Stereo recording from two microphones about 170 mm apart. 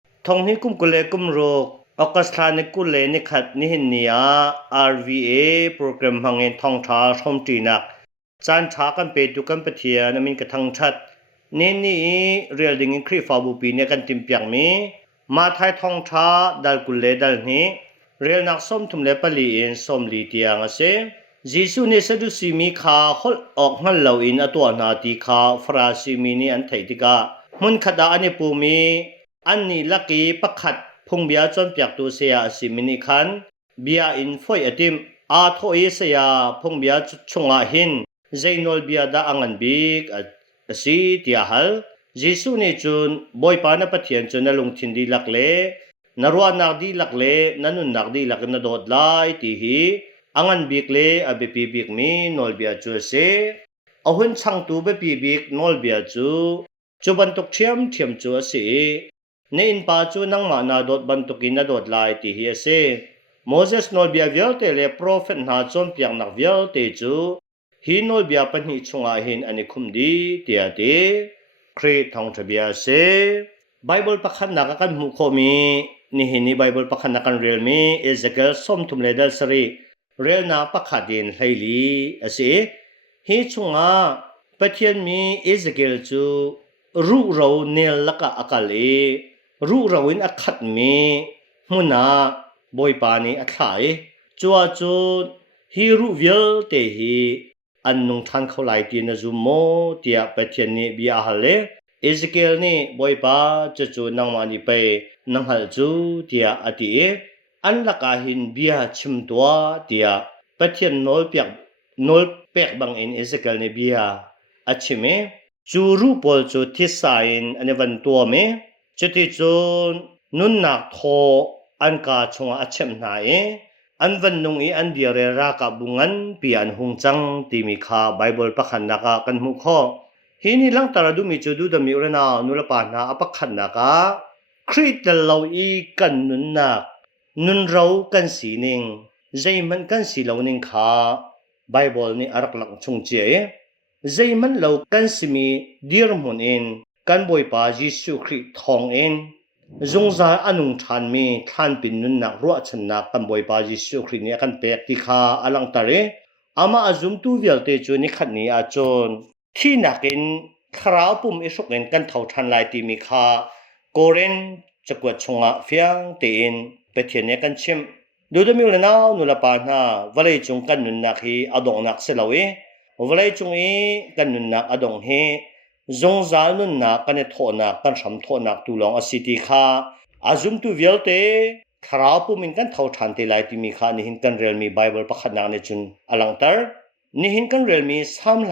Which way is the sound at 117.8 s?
20° right (ahead or behind).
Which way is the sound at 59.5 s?
25° right (ahead or behind).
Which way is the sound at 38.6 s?
25° right (ahead or behind).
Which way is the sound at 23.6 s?
20° right (ahead or behind).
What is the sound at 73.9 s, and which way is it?
A man's voice, 35° right (ahead or behind).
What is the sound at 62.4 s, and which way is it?
Speech, 25° right (ahead or behind).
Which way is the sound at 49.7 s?
25° right (ahead or behind).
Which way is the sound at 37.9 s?
25° right (ahead or behind).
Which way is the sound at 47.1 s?
25° right (ahead or behind).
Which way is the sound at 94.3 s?
30° right (ahead or behind).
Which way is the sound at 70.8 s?
25° right (ahead or behind).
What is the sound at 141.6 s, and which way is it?
Speech, 25° right (ahead or behind).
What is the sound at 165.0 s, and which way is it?
Speech, 35° right (ahead or behind).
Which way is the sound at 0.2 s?
15° right (ahead or behind).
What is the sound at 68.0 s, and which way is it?
Speech, 25° right (ahead or behind).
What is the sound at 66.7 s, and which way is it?
Speech, 30° left (ahead or behind).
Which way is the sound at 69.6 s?
35° left (ahead or behind).